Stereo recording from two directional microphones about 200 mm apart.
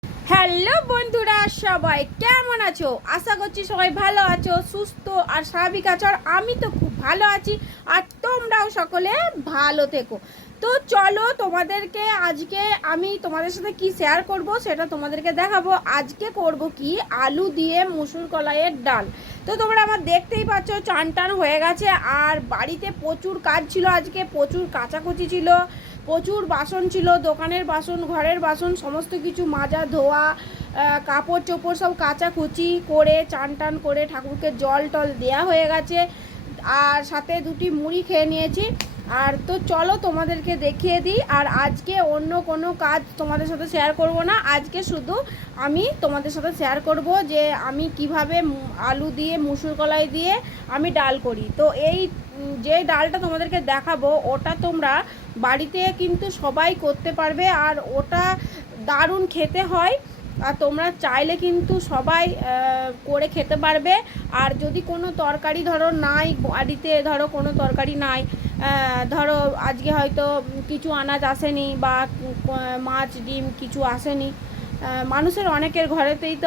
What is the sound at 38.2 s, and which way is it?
A woman's voice, 20° right (ahead or behind).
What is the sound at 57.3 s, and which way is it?
A woman's voice, 15° right (ahead or behind).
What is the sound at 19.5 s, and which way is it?
Speech, 15° right (ahead or behind).